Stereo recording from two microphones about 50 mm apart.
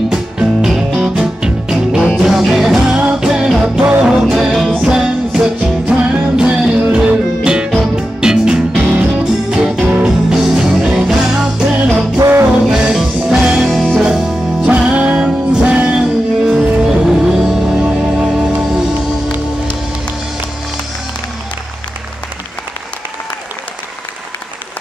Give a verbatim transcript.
Well, tell me, how can a poor man send such crimes and loot? Tell me, how can a poor man stand such times and loot?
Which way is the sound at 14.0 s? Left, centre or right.
Centre.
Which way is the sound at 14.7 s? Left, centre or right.
Right.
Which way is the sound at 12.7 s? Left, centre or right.
Centre.